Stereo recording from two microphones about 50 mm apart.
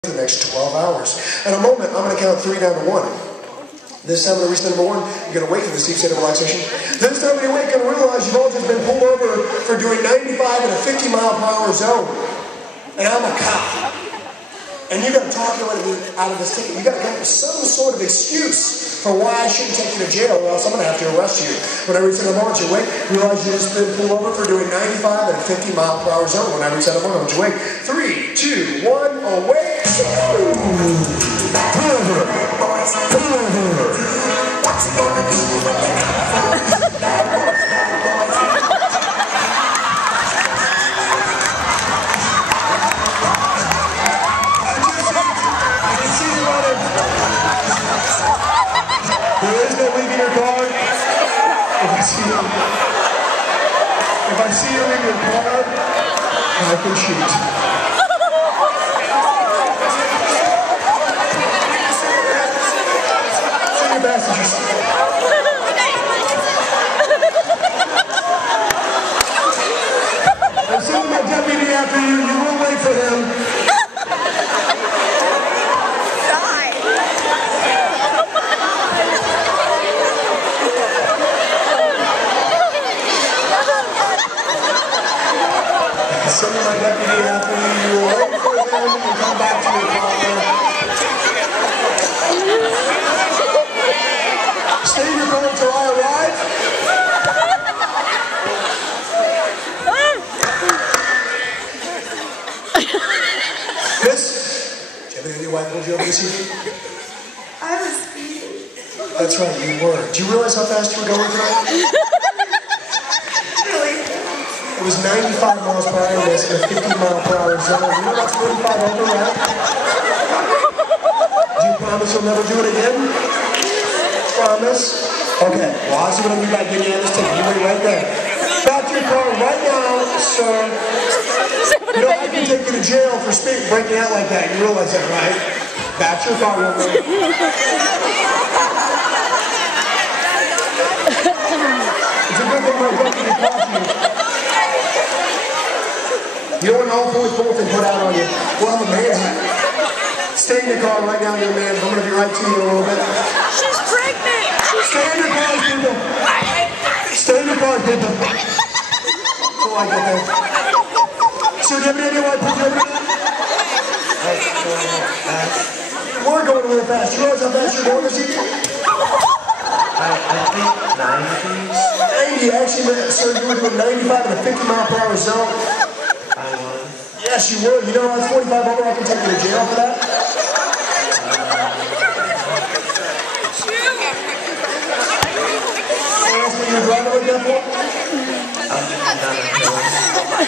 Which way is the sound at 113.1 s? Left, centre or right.
Left.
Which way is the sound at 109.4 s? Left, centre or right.
Centre.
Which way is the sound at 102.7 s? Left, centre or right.
Centre.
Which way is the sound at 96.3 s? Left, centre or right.
Centre.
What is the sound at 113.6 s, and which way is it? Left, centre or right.
Honk, centre.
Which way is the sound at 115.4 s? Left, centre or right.
Centre.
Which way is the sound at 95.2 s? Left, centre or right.
Left.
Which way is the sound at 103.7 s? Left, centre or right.
Centre.